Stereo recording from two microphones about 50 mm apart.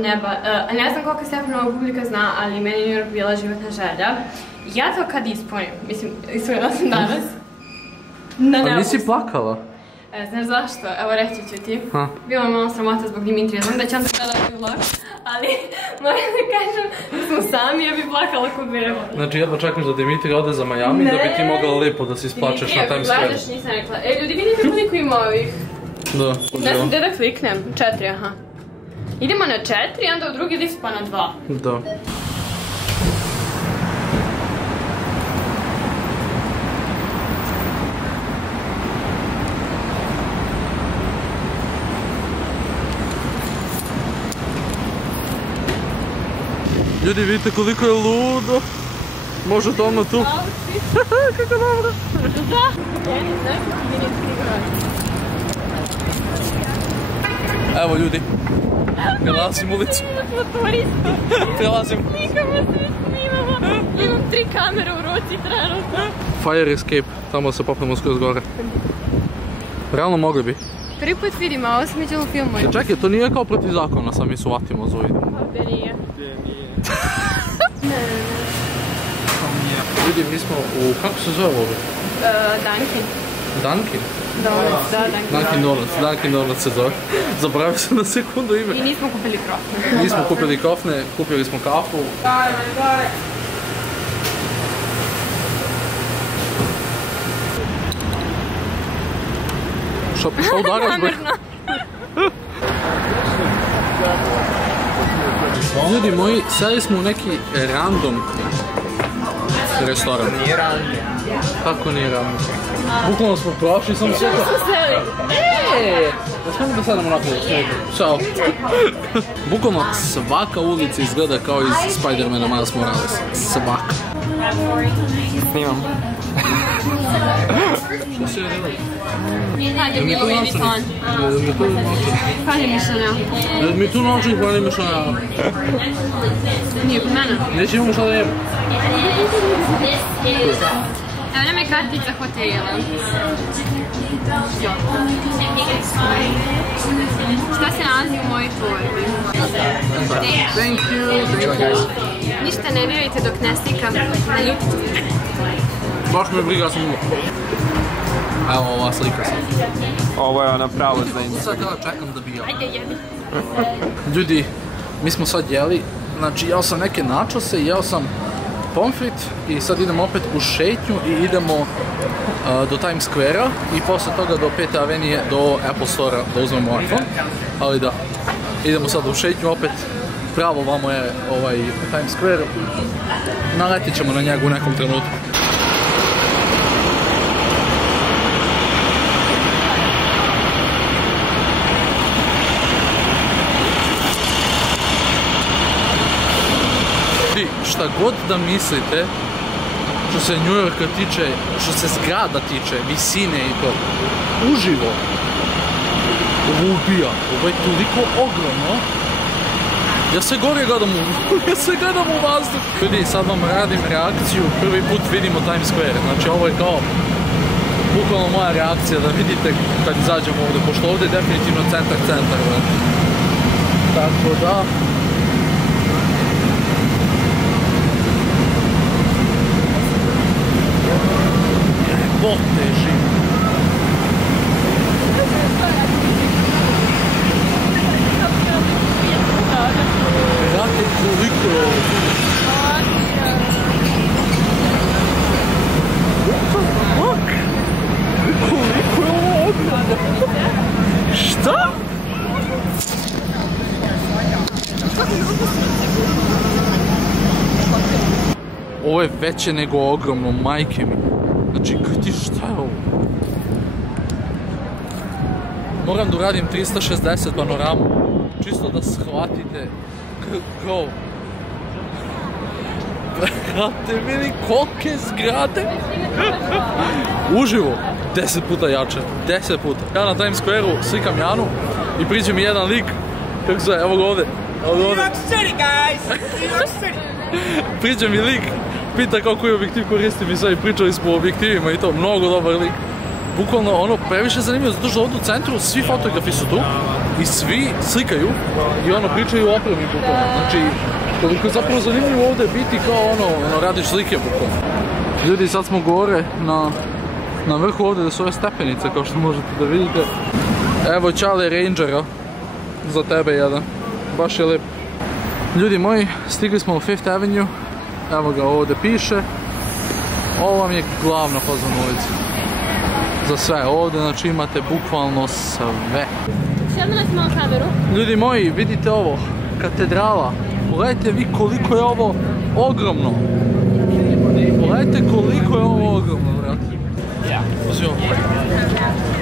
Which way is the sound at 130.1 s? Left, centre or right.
Centre.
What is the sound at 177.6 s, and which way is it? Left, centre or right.
Speech, centre.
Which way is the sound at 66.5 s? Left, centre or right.
Centre.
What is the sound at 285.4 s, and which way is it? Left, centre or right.
Speech, left.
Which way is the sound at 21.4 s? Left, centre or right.
Centre.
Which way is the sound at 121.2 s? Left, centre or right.
Centre.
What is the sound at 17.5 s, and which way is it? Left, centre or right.
A woman's voice, left.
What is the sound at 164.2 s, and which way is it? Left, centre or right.
Speech, centre.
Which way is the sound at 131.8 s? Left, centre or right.
Centre.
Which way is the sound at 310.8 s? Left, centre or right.
Centre.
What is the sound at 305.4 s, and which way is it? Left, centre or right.
Speech, centre.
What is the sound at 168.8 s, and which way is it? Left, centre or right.
Speech, centre.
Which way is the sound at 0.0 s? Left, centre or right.
Centre.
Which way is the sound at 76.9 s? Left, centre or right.
Centre.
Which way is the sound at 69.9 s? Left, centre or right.
Centre.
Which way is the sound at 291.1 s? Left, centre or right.
Centre.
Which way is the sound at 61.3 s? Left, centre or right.
Centre.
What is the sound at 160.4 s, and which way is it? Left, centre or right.
Speech, left.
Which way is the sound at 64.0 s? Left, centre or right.
Right.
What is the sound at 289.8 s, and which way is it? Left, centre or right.
Speech, centre.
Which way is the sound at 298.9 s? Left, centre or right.
Centre.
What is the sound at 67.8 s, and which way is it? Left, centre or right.
Speech, centre.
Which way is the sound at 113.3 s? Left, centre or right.
Centre.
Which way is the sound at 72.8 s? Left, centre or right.
Centre.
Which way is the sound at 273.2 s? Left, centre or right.
Centre.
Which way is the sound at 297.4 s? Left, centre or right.
Centre.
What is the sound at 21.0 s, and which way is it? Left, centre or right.
A man's voice, left.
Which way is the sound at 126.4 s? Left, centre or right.
Right.